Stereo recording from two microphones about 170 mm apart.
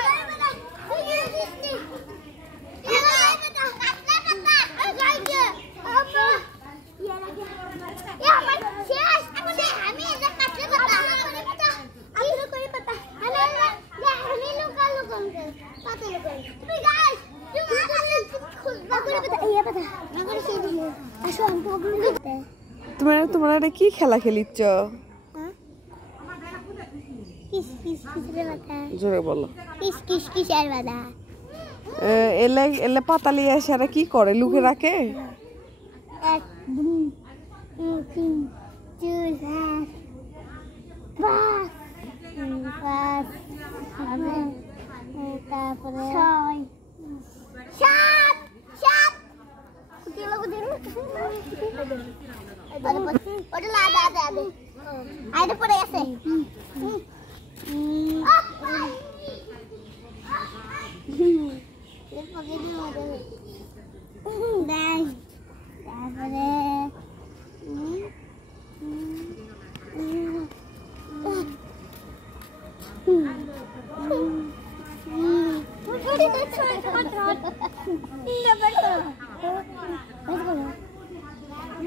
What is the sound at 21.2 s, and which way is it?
A child's voice, 15° right (ahead or behind).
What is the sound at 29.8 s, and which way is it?
A child's voice, 10° right (ahead or behind).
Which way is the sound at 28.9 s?
30° right (ahead or behind).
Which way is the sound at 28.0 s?
5° right (ahead or behind).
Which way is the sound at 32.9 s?
20° right (ahead or behind).